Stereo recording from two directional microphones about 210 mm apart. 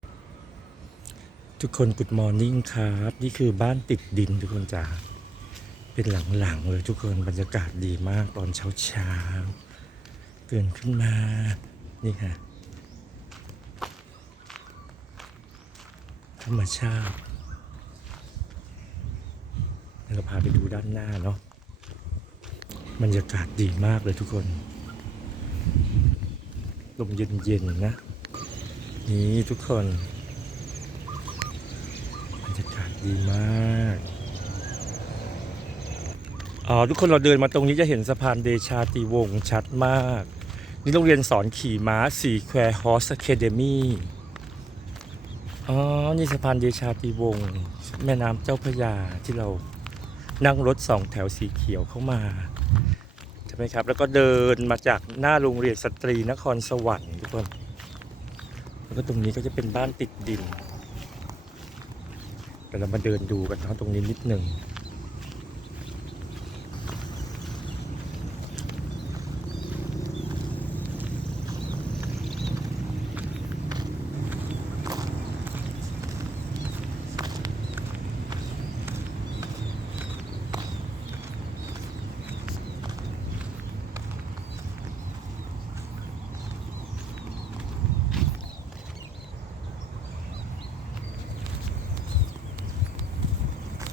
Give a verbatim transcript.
ทุกคนกูดมอร์นิ่งครับนี่คือบ้านติดดินทุกคนจ้าเป็นหลังๆเลยทุกคนบรรยากาศดีมากตอนเช้าๆตื่นขึ้นมานี่ค่ะธรรมชาติเราพาไปดูด้านหน้าเนาะบรรยากาศดีมากเลยทุกคนลมเย็นๆนะนี่ทุกคนบรรยากาศดีมากอ๋อทุกคนเราเดินมาตรงนี้จะเห็นสะพานเดชาติวงศ์ชัดมากนี่โรงเรียนสอนขี่ม้าสี่แควร์ฮอร์สอะคาเดมี่อ๋อนี่สะพานเดชาติวงศ์แม่น้ำเจ้าพระยาที่เรานั่งรถสองแถวสีเขียวเข้ามาใช่ไหมครับแล้วก็เดินมาจากหน้าโรงเรียนสตรีนครสวรรค์ทุกคนแล้วก็ตรงนี้ก็จะเป็นบ้านติดดินเดี๋ยวเรามาเดินดูกันเนาะตรงนี้นิดหนึ่ง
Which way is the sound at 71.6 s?
5° left (ahead or behind).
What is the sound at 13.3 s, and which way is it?
Walk, centre (ahead or behind).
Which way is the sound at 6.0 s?
Centre (ahead or behind).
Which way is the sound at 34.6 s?
45° left (ahead or behind).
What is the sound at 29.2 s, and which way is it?
Speech, 5° left (ahead or behind).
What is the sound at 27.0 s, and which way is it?
Speech, centre (ahead or behind).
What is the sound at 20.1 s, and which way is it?
Speech, 5° left (ahead or behind).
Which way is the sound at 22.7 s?
Centre (ahead or behind).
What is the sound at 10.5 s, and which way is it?
Speech, centre (ahead or behind).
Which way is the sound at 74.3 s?
10° right (ahead or behind).